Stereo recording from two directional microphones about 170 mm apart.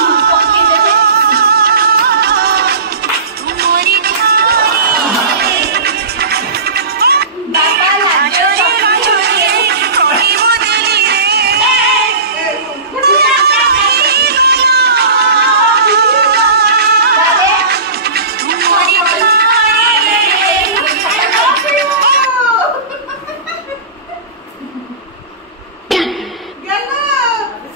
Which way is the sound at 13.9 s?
70° right (ahead or behind).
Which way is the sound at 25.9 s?
Centre (ahead or behind).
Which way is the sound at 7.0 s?
70° right (ahead or behind).